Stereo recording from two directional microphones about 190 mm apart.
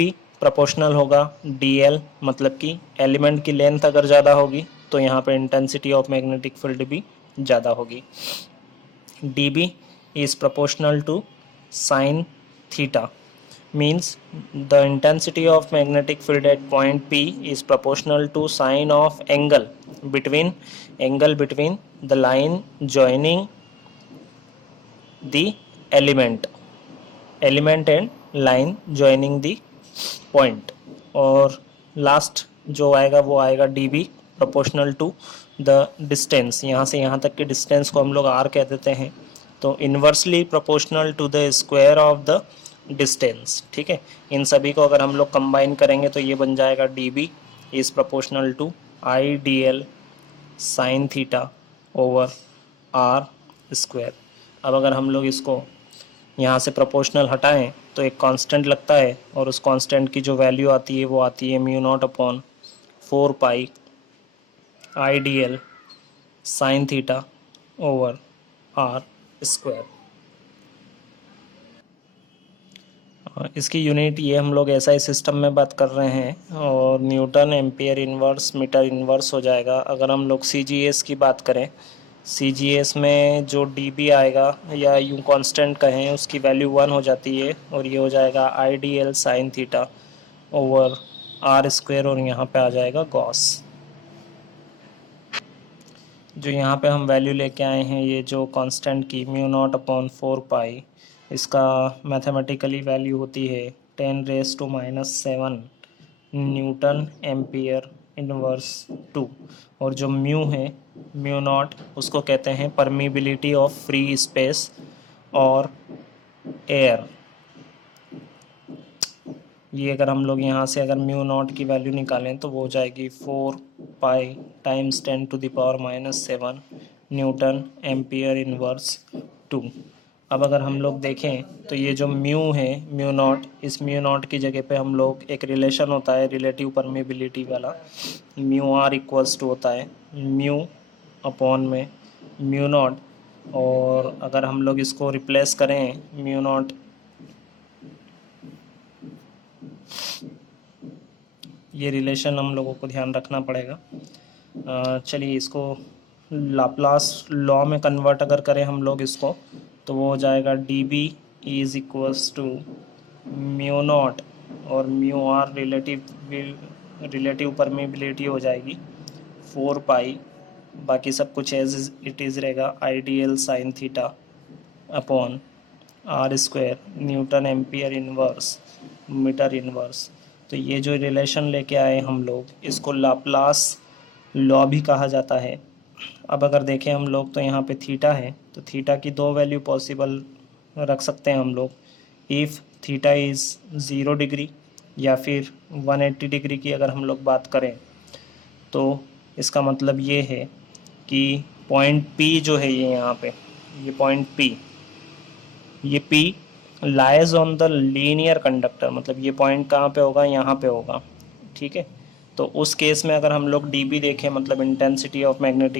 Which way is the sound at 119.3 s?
40° left (ahead or behind).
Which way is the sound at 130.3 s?
40° left (ahead or behind).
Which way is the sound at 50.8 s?
45° left (ahead or behind).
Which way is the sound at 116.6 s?
40° left (ahead or behind).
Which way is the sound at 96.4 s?
40° left (ahead or behind).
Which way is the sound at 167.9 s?
40° left (ahead or behind).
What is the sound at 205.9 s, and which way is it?
A man's voice, 45° left (ahead or behind).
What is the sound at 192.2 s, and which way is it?
A man's voice, 40° left (ahead or behind).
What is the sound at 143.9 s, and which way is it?
Speech, 40° left (ahead or behind).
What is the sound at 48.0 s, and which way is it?
Speech, 45° left (ahead or behind).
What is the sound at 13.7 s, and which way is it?
Speech, 40° left (ahead or behind).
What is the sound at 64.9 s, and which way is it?
Speech, 40° left (ahead or behind).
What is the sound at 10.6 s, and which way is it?
Speech, 20° left (ahead or behind).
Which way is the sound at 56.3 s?
40° left (ahead or behind).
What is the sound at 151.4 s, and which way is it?
Speech, 40° left (ahead or behind).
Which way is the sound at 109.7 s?
40° left (ahead or behind).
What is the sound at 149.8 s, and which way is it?
Snake, 40° left (ahead or behind).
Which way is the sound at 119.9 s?
40° left (ahead or behind).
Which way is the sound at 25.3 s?
35° left (ahead or behind).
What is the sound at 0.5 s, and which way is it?
A man's voice, 45° left (ahead or behind).